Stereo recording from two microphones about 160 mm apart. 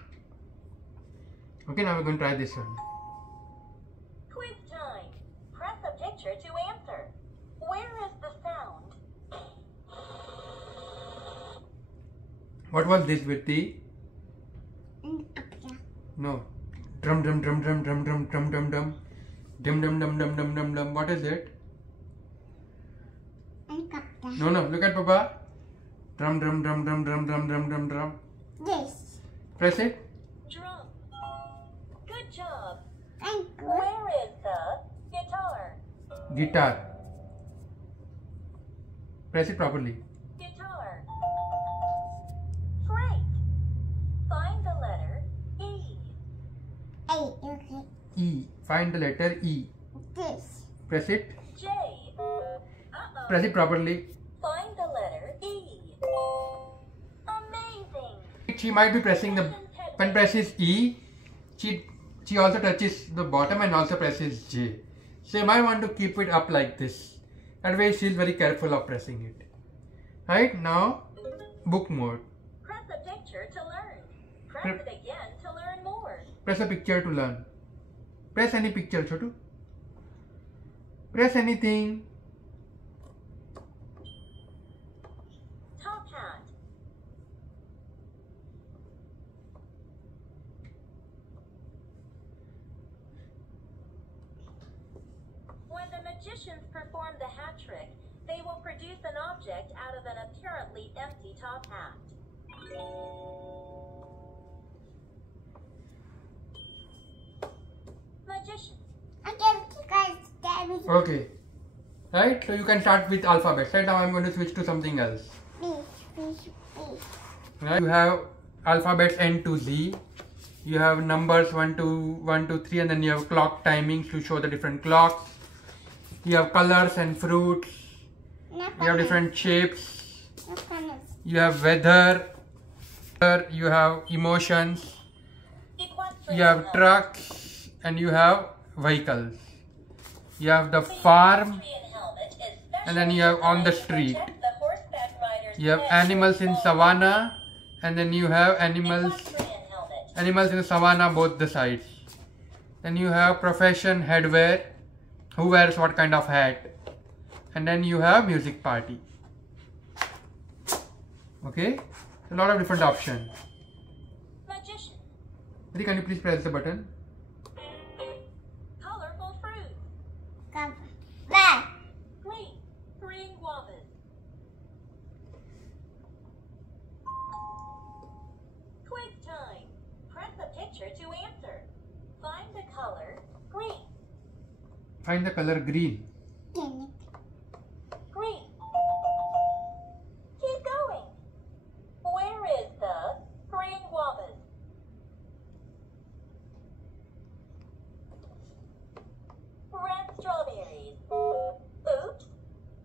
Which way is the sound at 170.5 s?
10° right (ahead or behind).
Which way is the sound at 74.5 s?
10° left (ahead or behind).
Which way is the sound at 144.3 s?
25° right (ahead or behind).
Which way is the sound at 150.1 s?
Centre (ahead or behind).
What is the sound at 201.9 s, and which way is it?
Hiccup, 5° right (ahead or behind).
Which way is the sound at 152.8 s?
Centre (ahead or behind).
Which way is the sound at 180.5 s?
5° right (ahead or behind).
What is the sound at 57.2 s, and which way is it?
Child singing, 5° right (ahead or behind).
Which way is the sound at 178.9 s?
5° right (ahead or behind).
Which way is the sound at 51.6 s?
5° right (ahead or behind).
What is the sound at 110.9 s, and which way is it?
Speech, 20° left (ahead or behind).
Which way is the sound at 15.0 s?
5° right (ahead or behind).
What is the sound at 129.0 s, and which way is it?
Speech, 10° left (ahead or behind).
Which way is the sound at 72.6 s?
Centre (ahead or behind).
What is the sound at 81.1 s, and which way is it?
Speech, 15° left (ahead or behind).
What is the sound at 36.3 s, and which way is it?
Speech, 15° left (ahead or behind).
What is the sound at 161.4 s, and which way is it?
A man's voice, 10° left (ahead or behind).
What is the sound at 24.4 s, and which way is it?
A man's voice, 20° left (ahead or behind).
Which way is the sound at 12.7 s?
15° left (ahead or behind).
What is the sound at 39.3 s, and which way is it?
A man's voice, 15° left (ahead or behind).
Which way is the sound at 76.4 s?
10° left (ahead or behind).